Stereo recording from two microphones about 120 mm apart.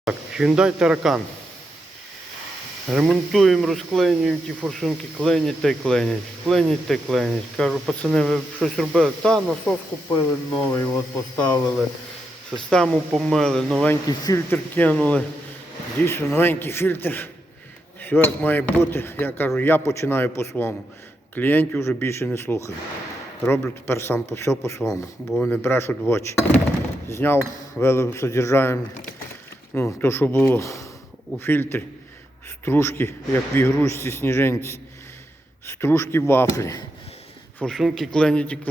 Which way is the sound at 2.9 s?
5° right (ahead or behind).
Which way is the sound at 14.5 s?
10° left (ahead or behind).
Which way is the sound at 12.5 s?
5° left (ahead or behind).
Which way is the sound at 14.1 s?
30° left (ahead or behind).